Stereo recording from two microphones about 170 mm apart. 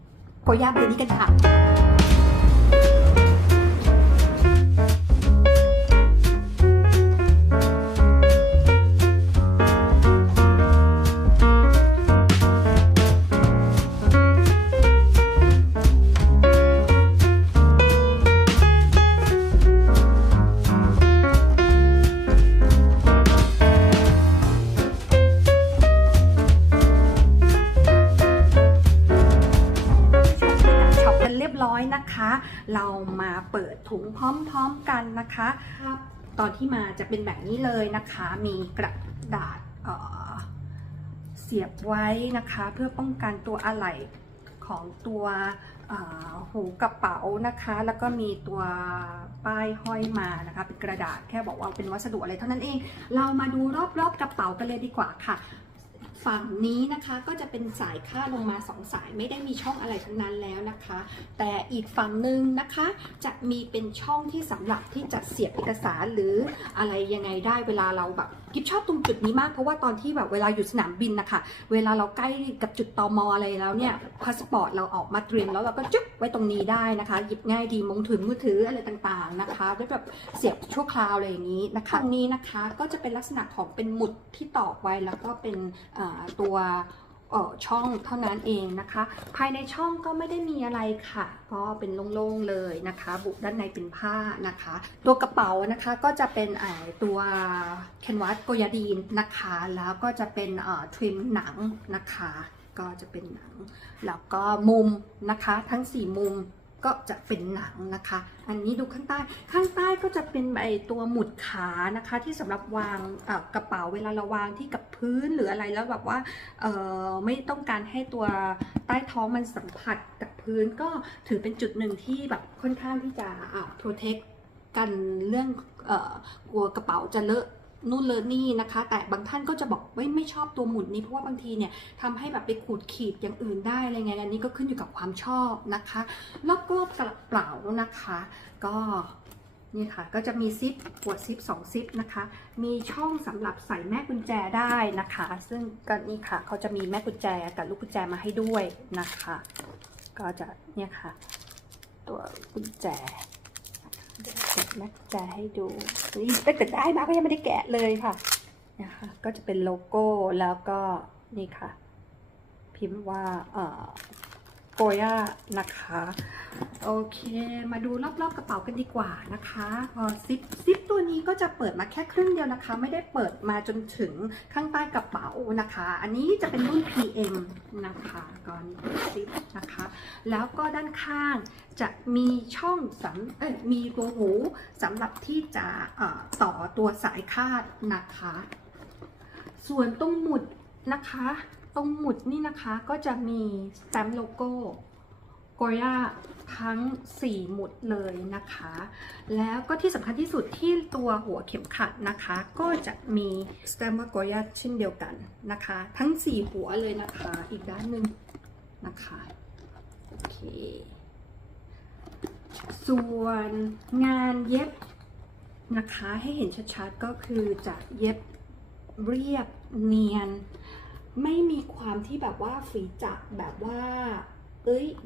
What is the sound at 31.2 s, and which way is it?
Music, 15° right (ahead or behind).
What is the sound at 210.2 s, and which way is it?
Speech, 20° right (ahead or behind).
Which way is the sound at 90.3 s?
Centre (ahead or behind).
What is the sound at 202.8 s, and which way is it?
A woman's voice, 10° right (ahead or behind).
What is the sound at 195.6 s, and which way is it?
A woman's voice, 5° right (ahead or behind).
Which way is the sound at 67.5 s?
25° right (ahead or behind).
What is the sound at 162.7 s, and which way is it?
A woman's voice, 10° right (ahead or behind).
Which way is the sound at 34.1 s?
15° right (ahead or behind).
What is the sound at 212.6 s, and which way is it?
A woman's voice, 10° right (ahead or behind).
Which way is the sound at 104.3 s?
25° right (ahead or behind).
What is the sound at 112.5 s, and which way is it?
A woman's voice, 5° left (ahead or behind).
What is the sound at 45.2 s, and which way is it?
A woman's voice, 15° right (ahead or behind).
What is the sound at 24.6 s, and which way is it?
Music, centre (ahead or behind).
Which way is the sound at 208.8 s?
20° right (ahead or behind).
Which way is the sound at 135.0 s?
20° right (ahead or behind).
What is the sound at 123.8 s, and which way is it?
A woman's voice, 30° right (ahead or behind).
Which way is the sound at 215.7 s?
10° right (ahead or behind).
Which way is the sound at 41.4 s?
15° right (ahead or behind).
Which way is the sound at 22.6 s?
Centre (ahead or behind).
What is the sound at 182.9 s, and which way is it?
A woman's voice, 25° right (ahead or behind).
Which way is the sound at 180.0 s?
5° right (ahead or behind).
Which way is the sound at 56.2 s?
25° right (ahead or behind).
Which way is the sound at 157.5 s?
15° right (ahead or behind).